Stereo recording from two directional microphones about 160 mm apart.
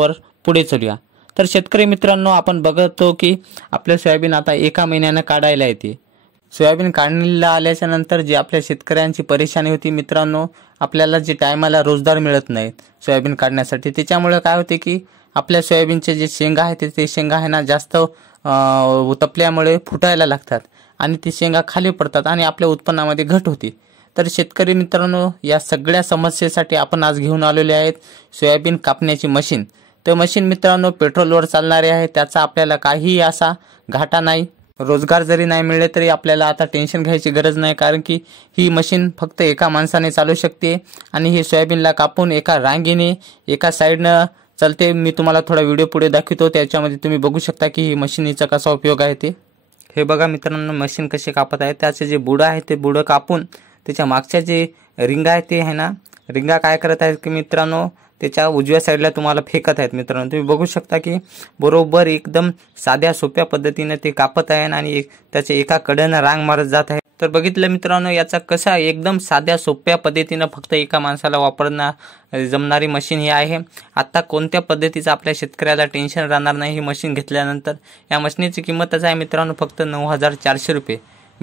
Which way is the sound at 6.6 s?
25° right (ahead or behind).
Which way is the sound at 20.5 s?
25° right (ahead or behind).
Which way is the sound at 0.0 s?
40° right (ahead or behind).